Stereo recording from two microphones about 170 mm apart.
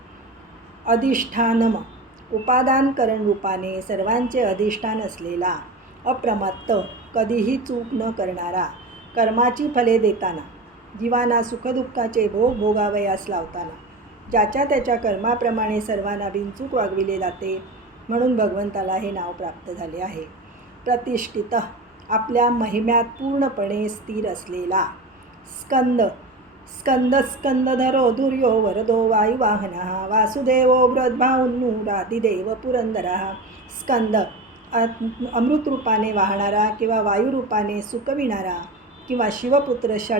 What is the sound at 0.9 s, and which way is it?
A woman's voice, 50° right (ahead or behind).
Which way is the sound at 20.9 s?
55° right (ahead or behind).